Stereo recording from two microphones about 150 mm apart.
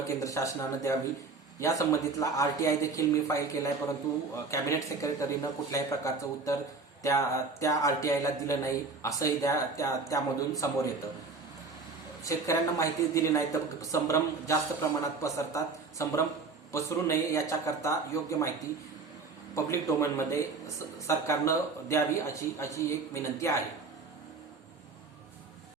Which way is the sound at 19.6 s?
20° left (ahead or behind).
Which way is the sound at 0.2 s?
20° left (ahead or behind).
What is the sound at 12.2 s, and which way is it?
Speech, 20° left (ahead or behind).